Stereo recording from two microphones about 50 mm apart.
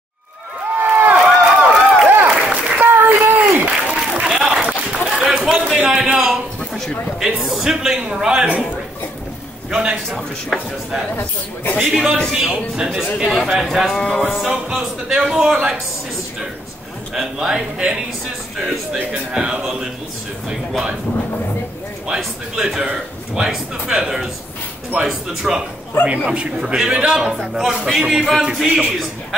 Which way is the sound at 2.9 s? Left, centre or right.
Right.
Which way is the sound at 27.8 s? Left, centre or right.
Centre.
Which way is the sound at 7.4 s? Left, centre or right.
Centre.